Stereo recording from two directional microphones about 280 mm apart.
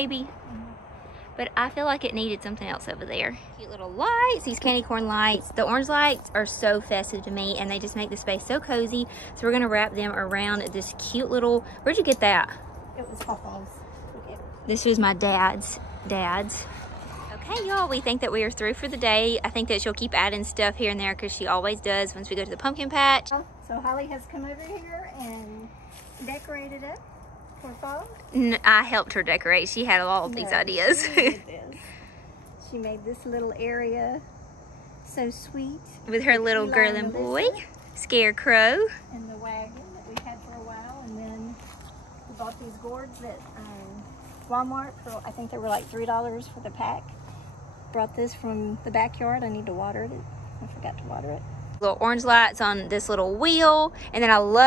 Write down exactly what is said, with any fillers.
Baby. But I feel like it needed something else over there. Cute little lights, these candy corn lights. The orange lights are so festive to me and they just make the space so cozy. So we're gonna wrap them around this cute little, where'd you get that? It was Papa's. Okay. This was my dad's, dad's. Okay, y'all, we think that we are through for the day. I think that she'll keep adding stuff here and there because she always does once we go to the pumpkin patch. So Holly has come over here and decorated it. I helped her decorate. She had all of no, these ideas. She made this. She made this little area so sweet. With her little Eli girl and boy, Scarecrow. And the wagon that we had for a while. And then we bought these gourds at um, Walmart for, I think they were like three dollars for the pack. Brought this from the backyard. I need to water it. I forgot to water it. Little orange lights on this little wheel. And then I love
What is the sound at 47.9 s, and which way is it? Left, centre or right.
Speech, left.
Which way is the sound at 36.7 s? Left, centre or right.
Centre.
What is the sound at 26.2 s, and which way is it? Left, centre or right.
Speech, centre.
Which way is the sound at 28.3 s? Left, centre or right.
Centre.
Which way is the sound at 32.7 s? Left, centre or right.
Left.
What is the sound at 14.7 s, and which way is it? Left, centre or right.
A woman's voice, left.